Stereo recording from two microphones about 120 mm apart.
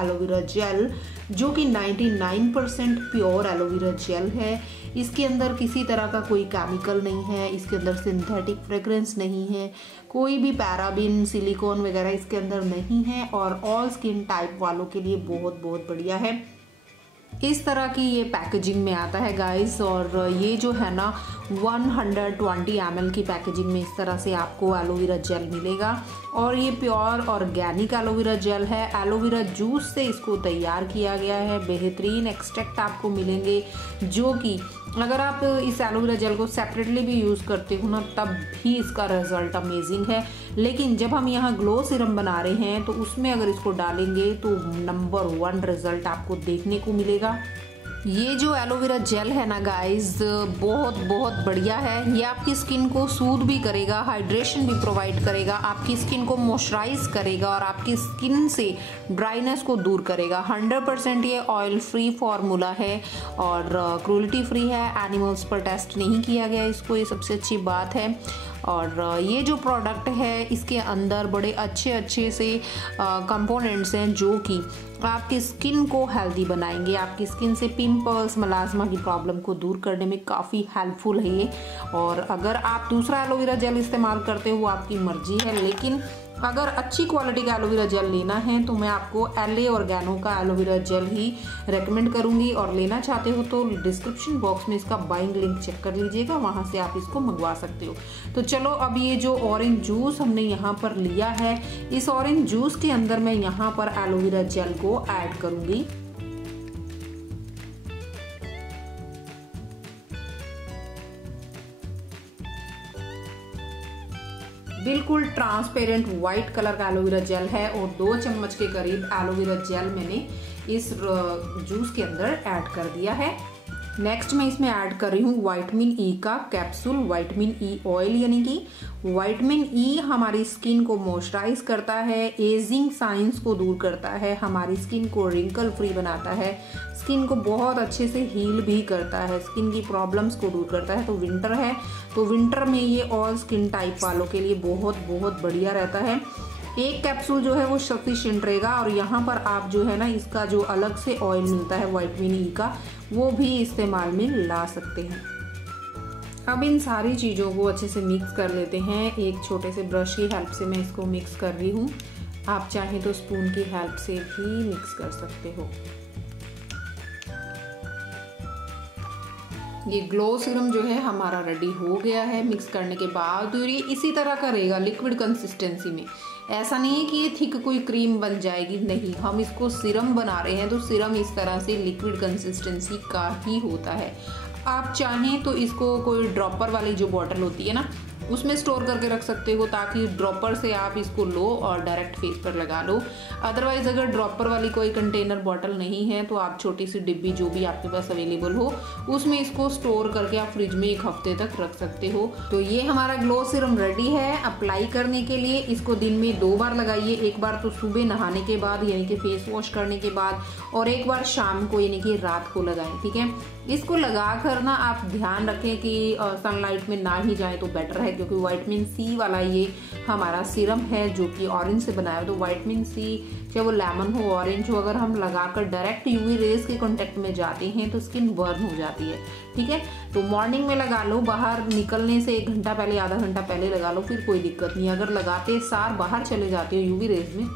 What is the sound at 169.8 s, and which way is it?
A woman's voice, 30° right (ahead or behind).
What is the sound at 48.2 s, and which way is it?
Speech, 25° right (ahead or behind).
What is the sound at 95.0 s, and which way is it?
Speech, 25° right (ahead or behind).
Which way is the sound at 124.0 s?
20° right (ahead or behind).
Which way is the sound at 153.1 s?
20° right (ahead or behind).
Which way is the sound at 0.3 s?
25° right (ahead or behind).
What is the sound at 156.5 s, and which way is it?
A woman's voice, 20° right (ahead or behind).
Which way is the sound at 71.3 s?
25° right (ahead or behind).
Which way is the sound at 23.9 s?
25° right (ahead or behind).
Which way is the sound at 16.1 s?
20° right (ahead or behind).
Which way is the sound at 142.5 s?
25° right (ahead or behind).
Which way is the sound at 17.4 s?
20° right (ahead or behind).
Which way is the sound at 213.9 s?
20° right (ahead or behind).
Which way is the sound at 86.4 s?
35° right (ahead or behind).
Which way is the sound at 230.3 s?
25° right (ahead or behind).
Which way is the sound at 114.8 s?
20° right (ahead or behind).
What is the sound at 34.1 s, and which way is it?
A woman's voice, 15° right (ahead or behind).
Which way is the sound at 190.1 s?
45° right (ahead or behind).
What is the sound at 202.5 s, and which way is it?
Speech, 25° right (ahead or behind).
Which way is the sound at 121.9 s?
25° right (ahead or behind).